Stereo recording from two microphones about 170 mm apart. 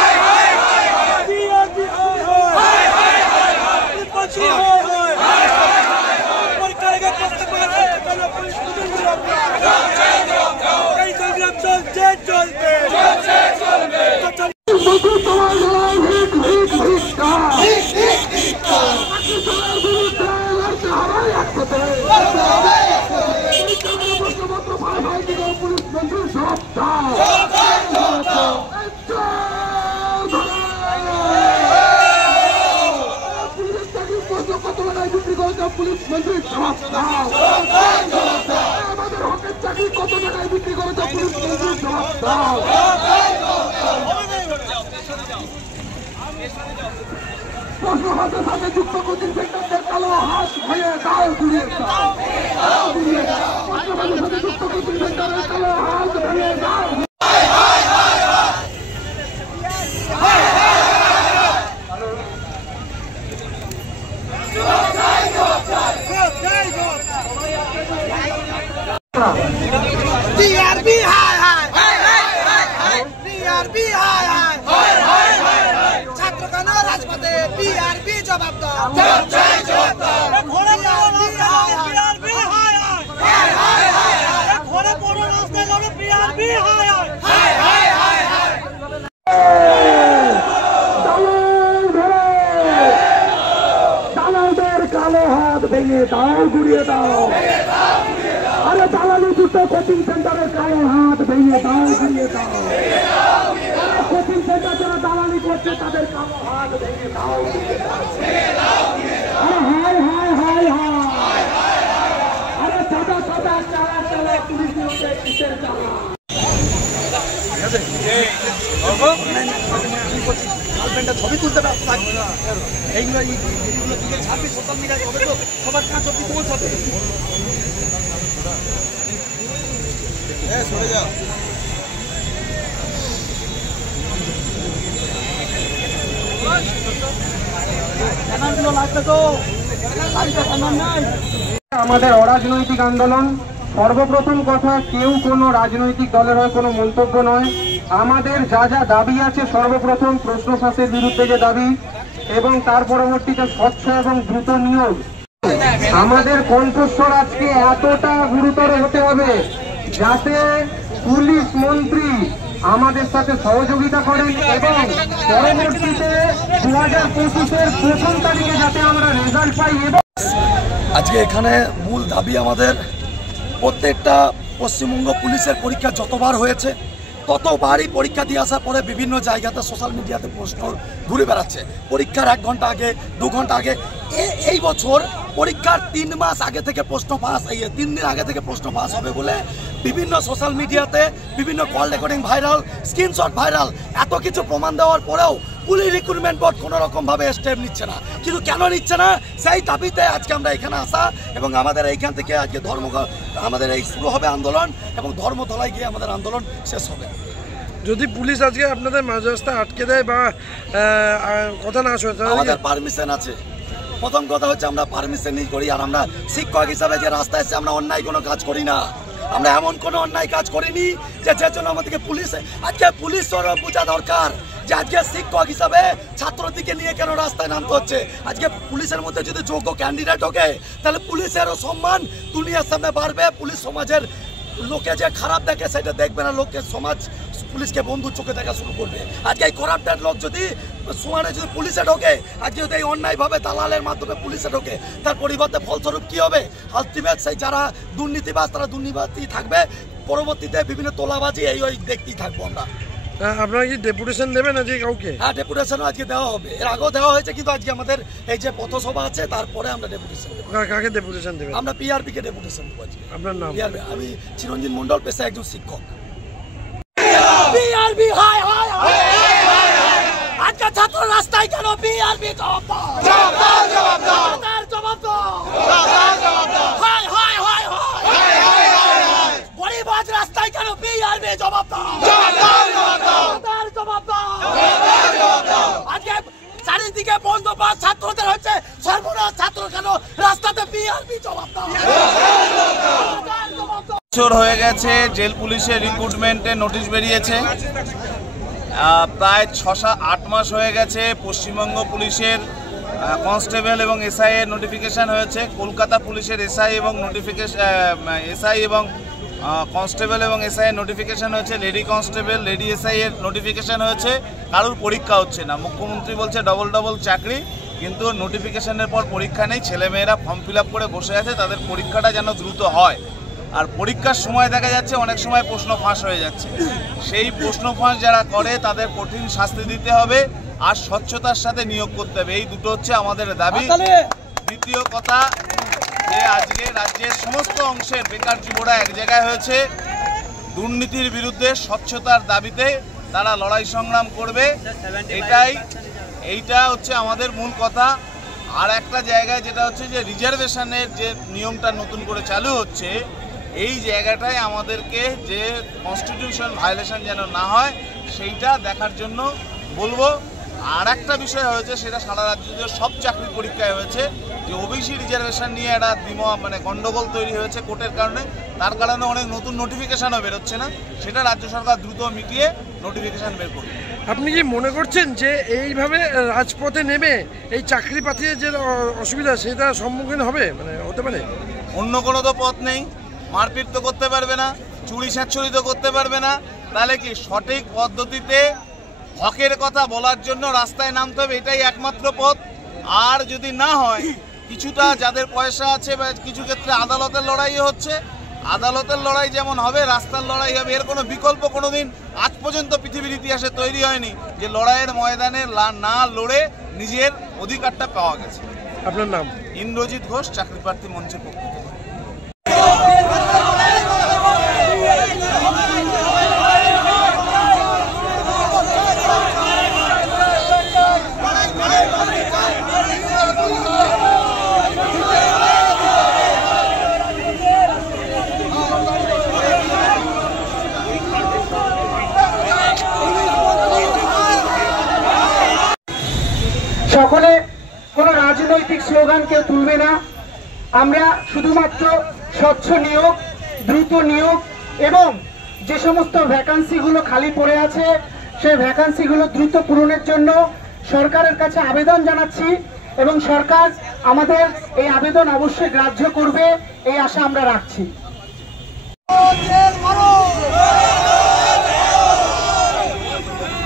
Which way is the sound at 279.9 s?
Centre (ahead or behind).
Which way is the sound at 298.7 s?
5° left (ahead or behind).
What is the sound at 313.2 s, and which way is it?
Speech, 5° right (ahead or behind).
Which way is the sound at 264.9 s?
10° left (ahead or behind).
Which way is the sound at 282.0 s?
55° left (ahead or behind).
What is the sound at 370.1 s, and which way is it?
Speech, 15° left (ahead or behind).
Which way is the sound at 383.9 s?
10° left (ahead or behind).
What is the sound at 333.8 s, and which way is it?
Speech, 20° left (ahead or behind).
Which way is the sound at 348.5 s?
10° left (ahead or behind).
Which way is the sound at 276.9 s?
Centre (ahead or behind).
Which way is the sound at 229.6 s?
5° left (ahead or behind).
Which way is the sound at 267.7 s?
Centre (ahead or behind).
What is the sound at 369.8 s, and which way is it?
Speech, 35° left (ahead or behind).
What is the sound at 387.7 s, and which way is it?
Speech, 10° left (ahead or behind).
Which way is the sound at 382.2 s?
30° left (ahead or behind).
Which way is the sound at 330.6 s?
10° left (ahead or behind).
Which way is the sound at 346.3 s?
10° left (ahead or behind).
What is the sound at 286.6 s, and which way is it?
A man's voice, 5° left (ahead or behind).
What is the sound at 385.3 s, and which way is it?
Speech, 35° left (ahead or behind).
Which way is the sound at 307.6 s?
5° left (ahead or behind).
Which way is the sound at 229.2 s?
30° left (ahead or behind).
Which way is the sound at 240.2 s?
30° left (ahead or behind).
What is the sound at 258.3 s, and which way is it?
Speech, centre (ahead or behind).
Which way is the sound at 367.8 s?
10° left (ahead or behind).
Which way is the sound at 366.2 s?
10° left (ahead or behind).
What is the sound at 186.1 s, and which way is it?
A man's voice, 10° left (ahead or behind).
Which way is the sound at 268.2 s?
15° right (ahead or behind).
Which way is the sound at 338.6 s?
5° left (ahead or behind).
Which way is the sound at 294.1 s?
10° left (ahead or behind).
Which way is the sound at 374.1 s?
5° left (ahead or behind).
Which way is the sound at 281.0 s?
15° left (ahead or behind).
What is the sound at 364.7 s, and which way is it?
Speech, 30° left (ahead or behind).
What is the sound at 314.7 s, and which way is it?
Speech, 10° left (ahead or behind).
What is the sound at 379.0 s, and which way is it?
Speech, 5° left (ahead or behind).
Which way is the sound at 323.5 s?
5° right (ahead or behind).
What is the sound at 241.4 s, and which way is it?
A man's voice, 10° left (ahead or behind).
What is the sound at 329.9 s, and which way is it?
Speech, 35° left (ahead or behind).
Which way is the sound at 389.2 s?
5° left (ahead or behind).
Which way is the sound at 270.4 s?
10° left (ahead or behind).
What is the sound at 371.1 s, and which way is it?
Speech, 15° left (ahead or behind).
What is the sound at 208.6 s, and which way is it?
Speech, centre (ahead or behind).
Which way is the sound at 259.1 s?
10° left (ahead or behind).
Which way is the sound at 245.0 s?
Centre (ahead or behind).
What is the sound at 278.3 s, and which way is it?
Crowd, 55° left (ahead or behind).